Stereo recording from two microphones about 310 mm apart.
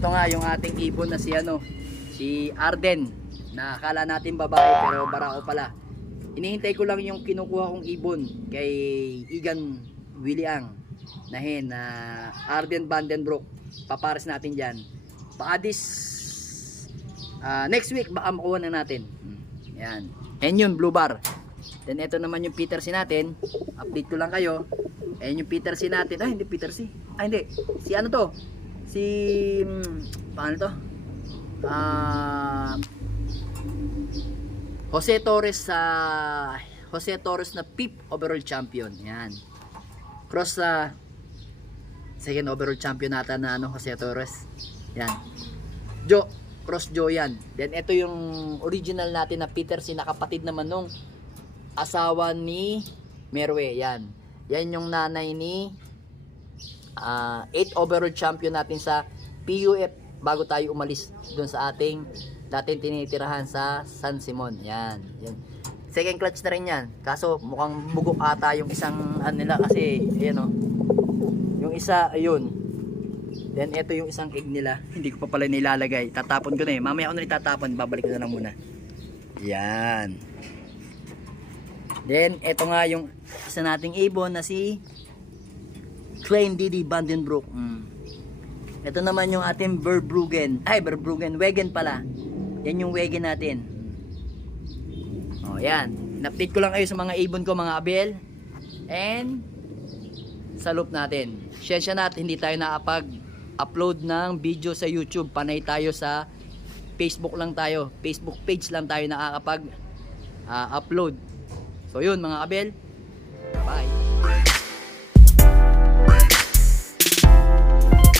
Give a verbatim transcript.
Ito nga yung ating ibon na si ano, si Arden, na akala natin babae pero barako pala. Hinihintay ko lang yung kinukuha kong ibon kay Igan Williang na hen na uh, Arden Vandenbroek. Papares natin dyan. Baka this uh, next week baka makuha na natin. Yan. Yan yun, blue bar. Then ito naman yung Petersea natin. Update ko lang kayo. Ayan yung Petersea natin. Ah, hindi Petersea. Ah, hindi. Si ano to? Si hmm, paano to? Ah uh, Jose Torres sa uh, Jose Torres na fifth overall champion. Yan. Cross sa uh, second overall champion nata na ano, Jose Torres. Yan. Jo, cross Jo yan. Then ito yung original natin na Petersea na kapatid naman nung asawa ni Merwe. Yan. Yan yung nanay ni uh, eighth overall champion natin sa P U F bago tayo umalis dun sa ating dating tinitirahan sa San Simon. Yan. Yan. Second clutch na rin yan. Kaso mukhang bugok ata yung isang ano nila kasi ayan o. Yung isa ayun. Then ito yung isang egg nila. Hindi ko pa pala nilalagay. Tatapon ko na eh. Mamaya ako na itatapon. Babalik ko na lang muna. Yan. Then ito nga yung isa nating ibon na si Klein Didi Vandenbroek. Mm. Ito naman yung ating Verbruggen. Ay, Verbruggen. Wegen pala. Yan yung Wegen natin. O, yan. In-update ko lang kayo sa mga ibon ko, mga abel. And sa loop natin. Siyensya natin, hindi tayo nakapag-upload ng video sa YouTube. Panay tayo sa Facebook lang tayo. Facebook page lang tayo nakakapag-upload. Uh, so yun mga abel. Bye.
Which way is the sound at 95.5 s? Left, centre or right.
Centre.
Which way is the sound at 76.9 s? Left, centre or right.
Centre.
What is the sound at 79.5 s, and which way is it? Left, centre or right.
Speech, right.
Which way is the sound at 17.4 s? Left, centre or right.
Centre.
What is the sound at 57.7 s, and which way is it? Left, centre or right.
Speech, centre.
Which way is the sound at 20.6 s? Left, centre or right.
Centre.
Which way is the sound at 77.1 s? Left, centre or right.
Centre.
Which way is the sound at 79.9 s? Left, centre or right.
Centre.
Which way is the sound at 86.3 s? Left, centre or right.
Centre.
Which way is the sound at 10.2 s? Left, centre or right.
Centre.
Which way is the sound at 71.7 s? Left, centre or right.
Centre.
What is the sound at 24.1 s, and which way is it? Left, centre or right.
Speech, centre.